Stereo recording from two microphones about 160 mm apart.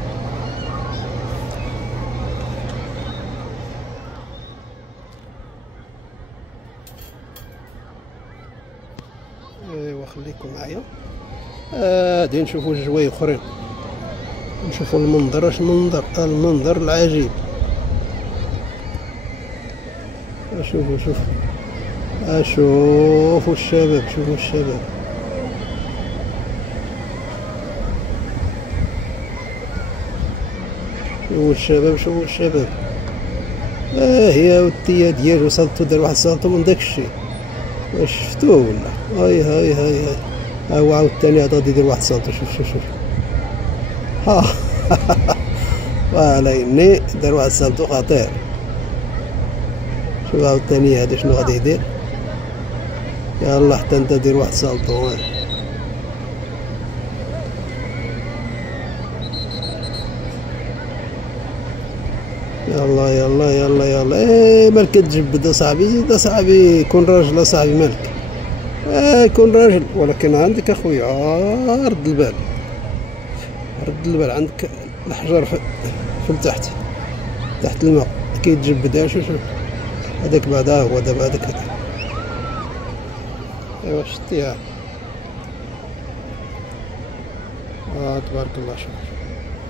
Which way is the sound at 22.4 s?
25° left (ahead or behind).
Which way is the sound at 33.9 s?
30° left (ahead or behind).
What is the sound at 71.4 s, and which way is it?
Speech, 25° left (ahead or behind).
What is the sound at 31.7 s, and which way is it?
Speech, 25° left (ahead or behind).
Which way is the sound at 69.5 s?
35° left (ahead or behind).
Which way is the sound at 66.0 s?
30° left (ahead or behind).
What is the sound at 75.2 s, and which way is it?
Speech, 20° left (ahead or behind).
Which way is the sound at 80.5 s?
25° left (ahead or behind).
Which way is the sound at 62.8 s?
30° left (ahead or behind).